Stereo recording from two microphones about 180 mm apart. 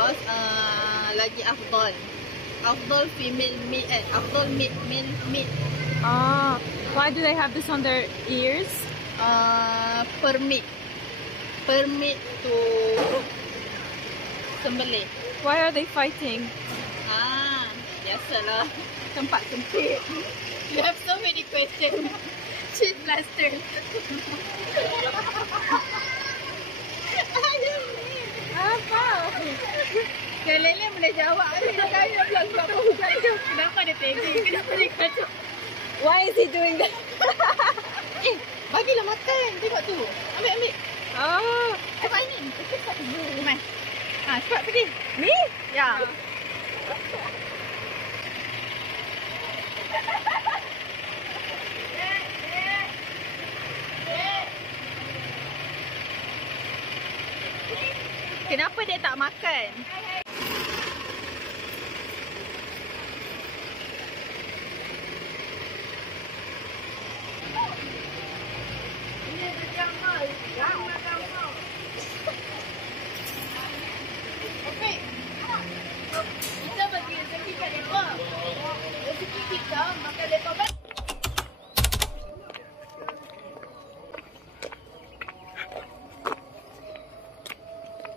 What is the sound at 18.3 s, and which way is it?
Speech, 40° left (ahead or behind).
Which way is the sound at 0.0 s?
50° left (ahead or behind).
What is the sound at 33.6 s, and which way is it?
Speech, 55° left (ahead or behind).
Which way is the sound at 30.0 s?
55° left (ahead or behind).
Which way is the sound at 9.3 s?
55° left (ahead or behind).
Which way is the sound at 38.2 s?
40° left (ahead or behind).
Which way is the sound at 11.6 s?
45° left (ahead or behind).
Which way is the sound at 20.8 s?
35° left (ahead or behind).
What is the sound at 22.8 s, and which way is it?
A woman's voice, 50° left (ahead or behind).